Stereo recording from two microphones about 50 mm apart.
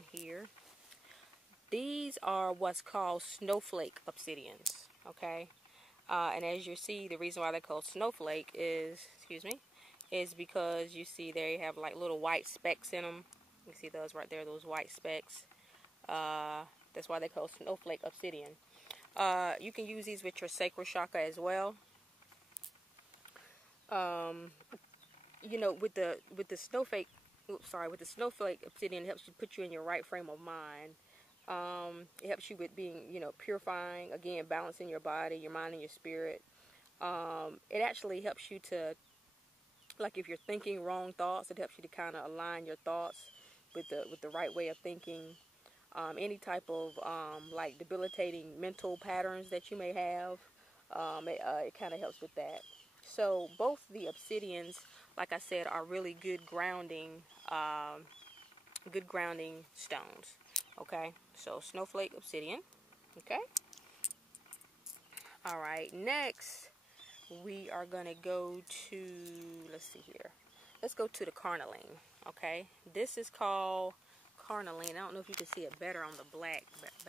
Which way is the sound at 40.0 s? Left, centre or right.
Centre.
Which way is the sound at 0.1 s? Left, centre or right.
Centre.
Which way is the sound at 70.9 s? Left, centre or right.
Centre.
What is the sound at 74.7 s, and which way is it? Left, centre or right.
Speech, centre.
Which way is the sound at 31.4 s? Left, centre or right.
Centre.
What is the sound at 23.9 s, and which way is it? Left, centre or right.
Speech, left.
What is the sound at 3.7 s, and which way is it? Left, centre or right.
Speech, centre.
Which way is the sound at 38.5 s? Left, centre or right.
Centre.